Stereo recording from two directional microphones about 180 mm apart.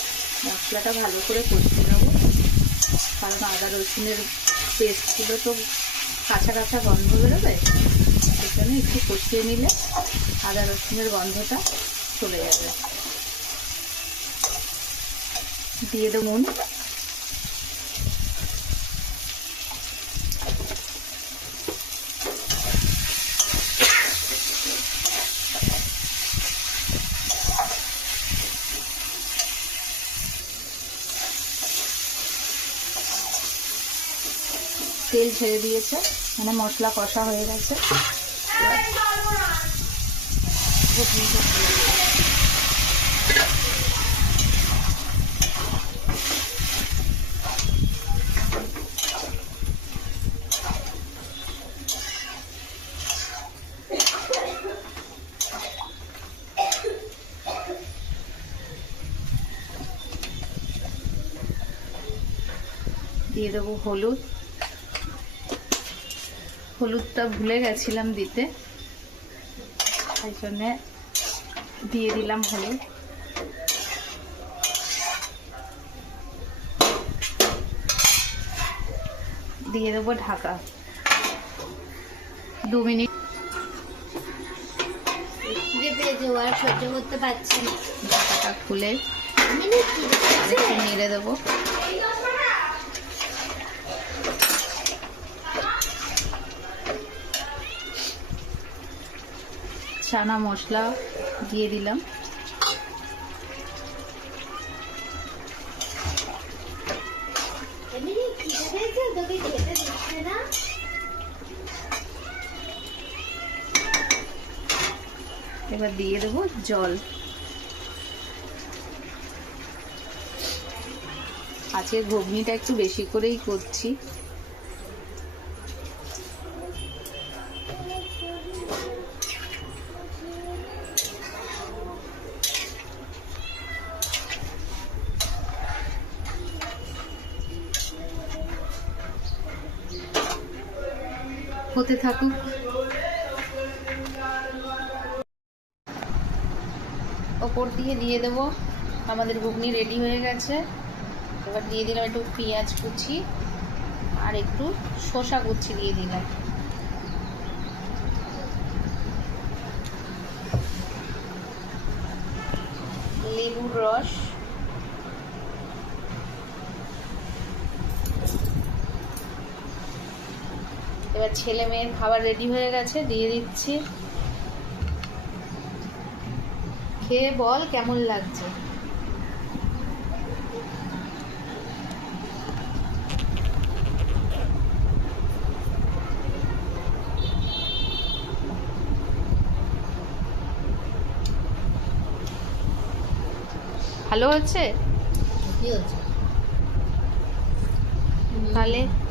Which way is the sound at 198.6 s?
Centre (ahead or behind).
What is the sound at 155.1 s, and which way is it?
A woman's voice, 10° left (ahead or behind).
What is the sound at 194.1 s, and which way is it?
A woman's voice, centre (ahead or behind).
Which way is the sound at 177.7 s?
15° left (ahead or behind).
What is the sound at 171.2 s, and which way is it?
A woman's voice, 25° left (ahead or behind).